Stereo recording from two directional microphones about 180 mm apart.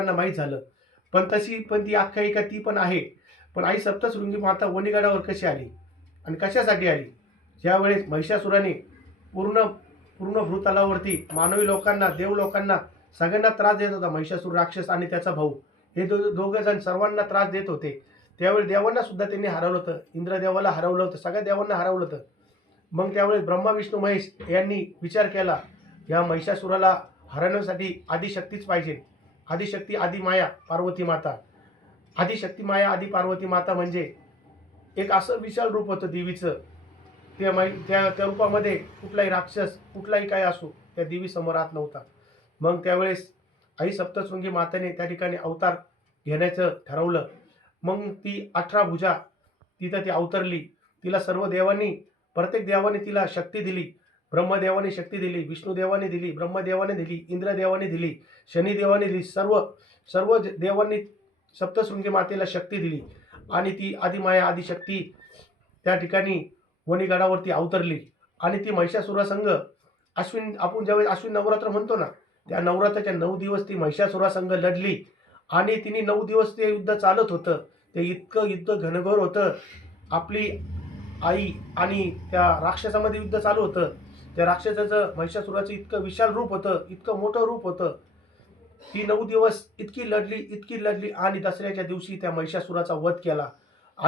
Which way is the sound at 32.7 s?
25° left (ahead or behind).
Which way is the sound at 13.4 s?
30° left (ahead or behind).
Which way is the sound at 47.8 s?
30° left (ahead or behind).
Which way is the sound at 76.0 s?
30° left (ahead or behind).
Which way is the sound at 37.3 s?
30° left (ahead or behind).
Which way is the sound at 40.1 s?
30° left (ahead or behind).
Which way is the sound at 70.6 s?
30° left (ahead or behind).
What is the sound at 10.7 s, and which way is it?
Speech, 30° left (ahead or behind).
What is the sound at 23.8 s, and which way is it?
A man's voice, 25° left (ahead or behind).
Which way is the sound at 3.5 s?
30° left (ahead or behind).